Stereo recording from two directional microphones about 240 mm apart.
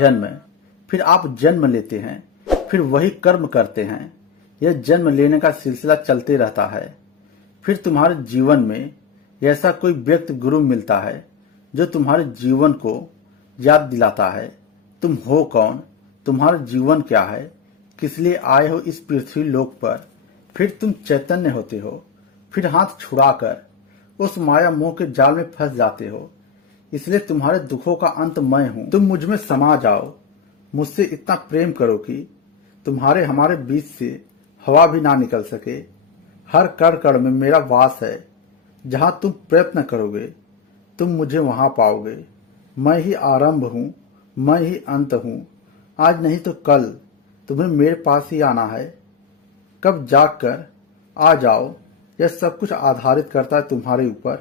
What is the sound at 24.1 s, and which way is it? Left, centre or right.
Speech, left.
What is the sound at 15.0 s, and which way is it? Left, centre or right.
Speech, left.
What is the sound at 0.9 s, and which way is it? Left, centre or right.
Speech, left.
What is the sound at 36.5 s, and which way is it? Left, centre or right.
Speech, left.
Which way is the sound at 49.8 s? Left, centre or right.
Left.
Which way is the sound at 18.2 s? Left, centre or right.
Left.